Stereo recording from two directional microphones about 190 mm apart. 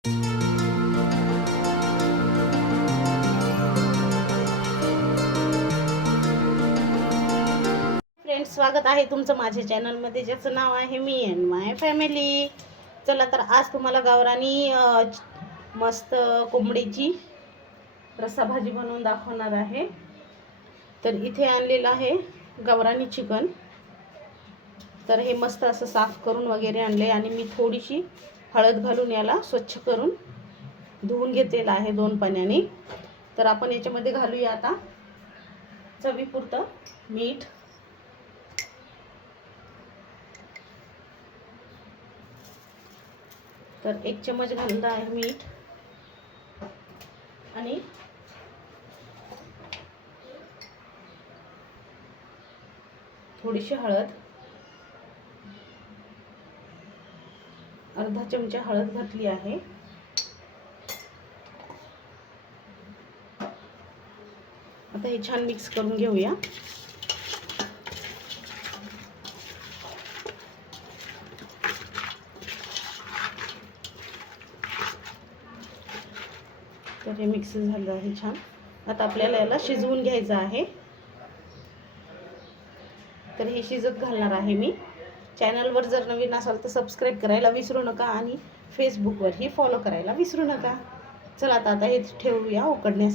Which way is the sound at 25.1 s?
35° right (ahead or behind).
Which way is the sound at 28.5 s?
35° right (ahead or behind).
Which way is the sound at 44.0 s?
50° right (ahead or behind).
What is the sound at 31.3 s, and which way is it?
A woman's voice, 35° right (ahead or behind).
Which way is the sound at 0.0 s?
Centre (ahead or behind).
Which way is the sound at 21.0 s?
40° right (ahead or behind).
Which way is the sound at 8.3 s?
40° right (ahead or behind).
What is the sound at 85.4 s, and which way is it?
A woman's voice, 35° right (ahead or behind).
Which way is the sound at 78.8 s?
40° right (ahead or behind).